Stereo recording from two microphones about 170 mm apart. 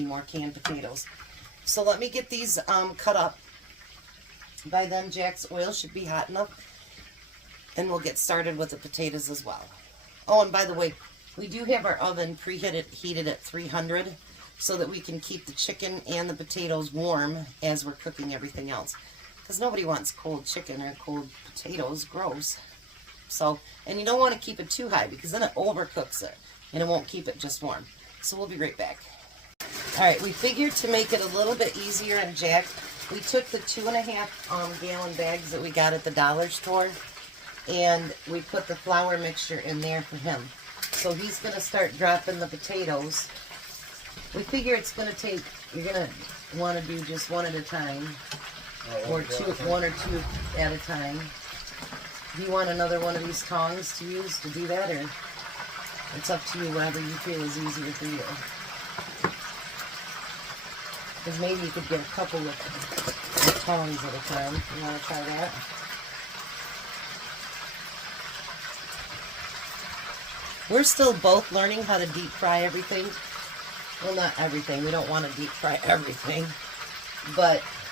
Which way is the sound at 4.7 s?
35° right (ahead or behind).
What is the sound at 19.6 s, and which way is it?
Speech, 35° right (ahead or behind).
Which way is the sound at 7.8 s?
40° right (ahead or behind).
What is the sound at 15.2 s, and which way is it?
Speech, 30° right (ahead or behind).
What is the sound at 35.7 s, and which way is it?
Speech, 35° right (ahead or behind).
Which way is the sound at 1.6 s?
45° right (ahead or behind).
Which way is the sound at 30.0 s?
30° right (ahead or behind).